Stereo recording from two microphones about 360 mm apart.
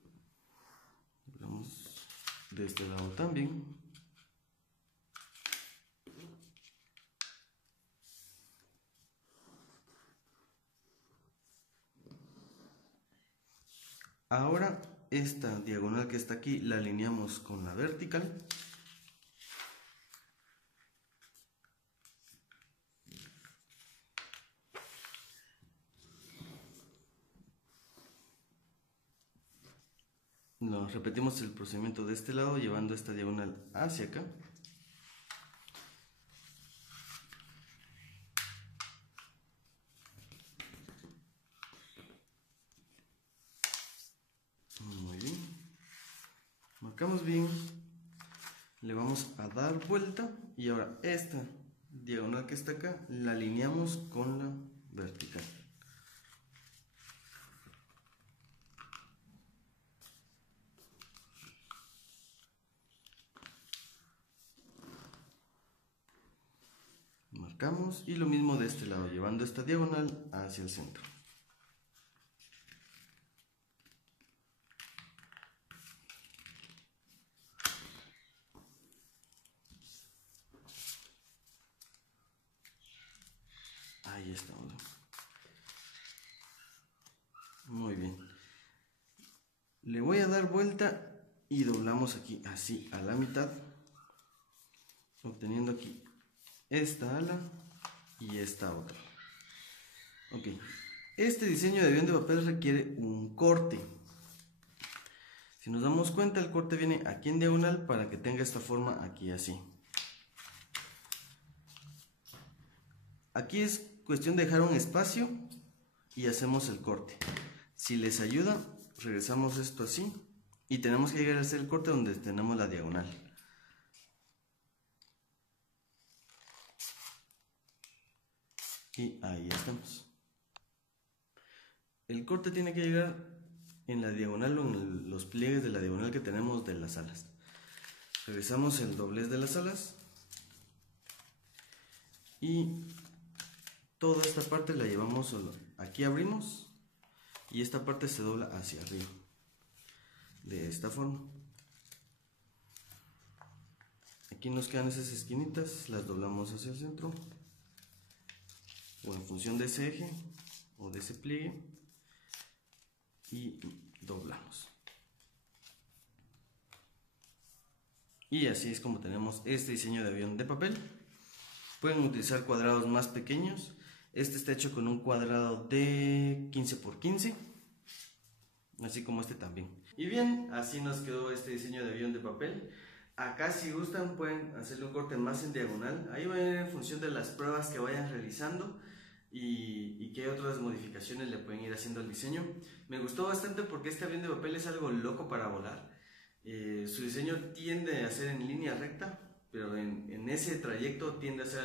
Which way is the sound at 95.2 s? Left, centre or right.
Left.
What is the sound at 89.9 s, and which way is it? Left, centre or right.
Speech, left.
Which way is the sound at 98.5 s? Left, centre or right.
Left.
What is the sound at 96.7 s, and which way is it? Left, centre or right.
Speech, left.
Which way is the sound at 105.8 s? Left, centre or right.
Left.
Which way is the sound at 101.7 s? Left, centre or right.
Left.